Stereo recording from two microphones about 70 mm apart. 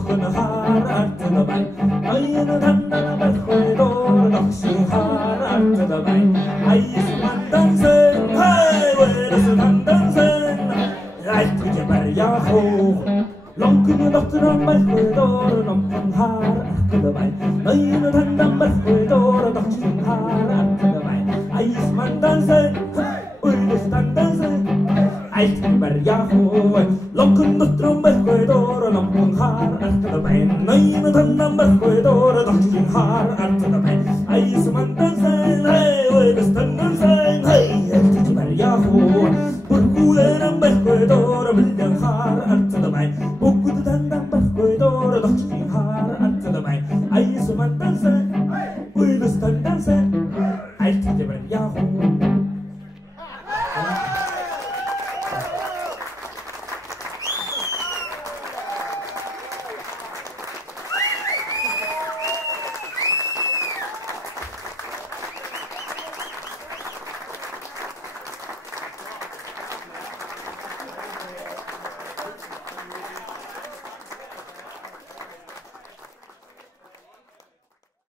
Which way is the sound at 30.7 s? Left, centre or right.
Left.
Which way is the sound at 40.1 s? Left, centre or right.
Left.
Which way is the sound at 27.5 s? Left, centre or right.
Left.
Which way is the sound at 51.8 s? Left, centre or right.
Centre.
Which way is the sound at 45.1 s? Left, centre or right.
Left.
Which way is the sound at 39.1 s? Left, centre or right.
Centre.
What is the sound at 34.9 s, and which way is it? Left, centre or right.
Music, left.